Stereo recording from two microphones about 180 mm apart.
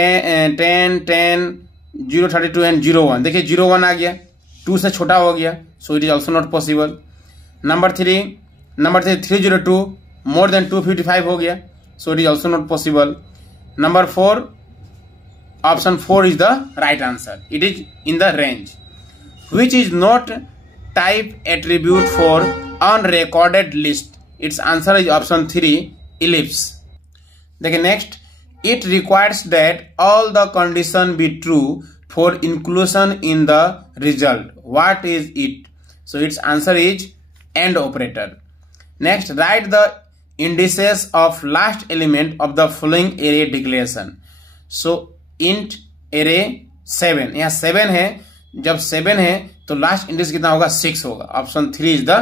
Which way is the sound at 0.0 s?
15° left (ahead or behind).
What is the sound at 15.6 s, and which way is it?
Speech, 20° left (ahead or behind).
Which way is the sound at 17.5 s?
10° left (ahead or behind).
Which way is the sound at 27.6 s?
15° left (ahead or behind).